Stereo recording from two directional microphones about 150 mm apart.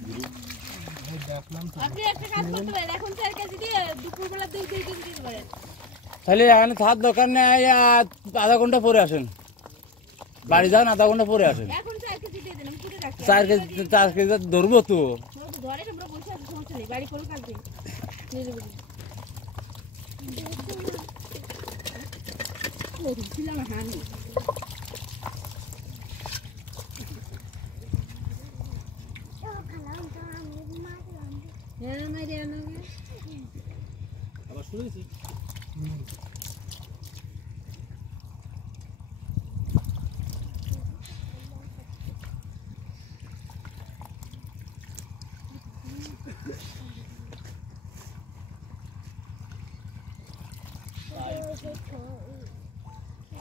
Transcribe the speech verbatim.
তাহলে এখানে থার দোকান নেই, আধা ঘন্টা পরে আসেন, বাড়ি যান আধা ঘন্টা পরে আসেন। চার কেজি চার কেজি ধরবো তো, আবার শুরু হয়েছে।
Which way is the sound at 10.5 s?
60° left (ahead or behind).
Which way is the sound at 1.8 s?
65° right (ahead or behind).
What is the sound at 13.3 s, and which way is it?
Speech, 70° left (ahead or behind).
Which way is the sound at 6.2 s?
70° left (ahead or behind).